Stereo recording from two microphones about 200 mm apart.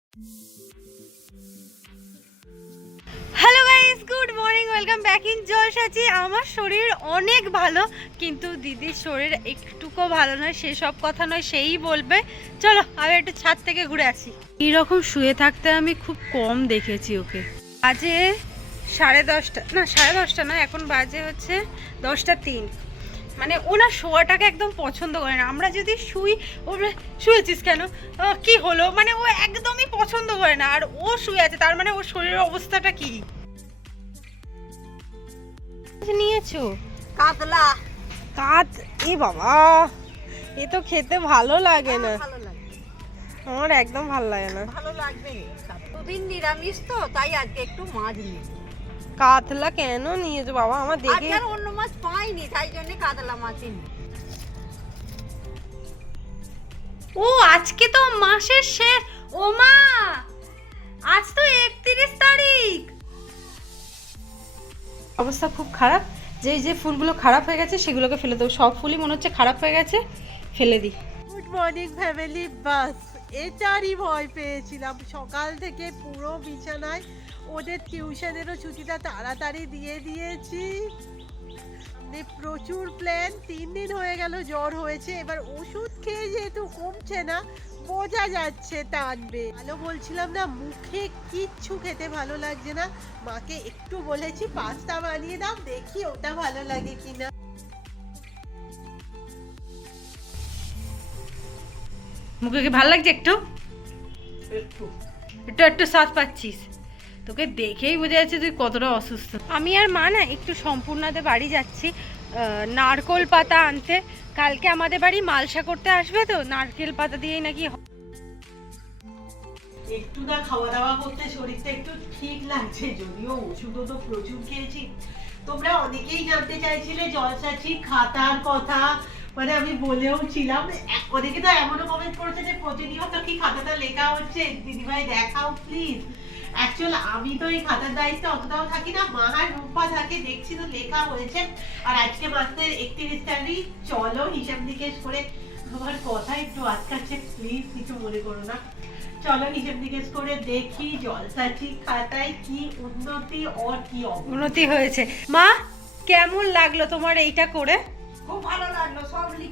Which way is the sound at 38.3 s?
15° right (ahead or behind).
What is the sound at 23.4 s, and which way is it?
Speech, 5° right (ahead or behind).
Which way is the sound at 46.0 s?
Centre (ahead or behind).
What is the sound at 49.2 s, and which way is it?
Speech, 5° right (ahead or behind).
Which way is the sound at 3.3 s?
Centre (ahead or behind).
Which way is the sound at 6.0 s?
10° right (ahead or behind).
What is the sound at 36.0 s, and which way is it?
A man's voice, centre (ahead or behind).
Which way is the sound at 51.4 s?
Centre (ahead or behind).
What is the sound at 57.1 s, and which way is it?
Speech, centre (ahead or behind).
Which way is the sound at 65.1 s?
10° right (ahead or behind).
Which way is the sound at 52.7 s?
5° right (ahead or behind).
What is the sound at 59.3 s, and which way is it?
Speech, 15° right (ahead or behind).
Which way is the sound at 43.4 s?
15° right (ahead or behind).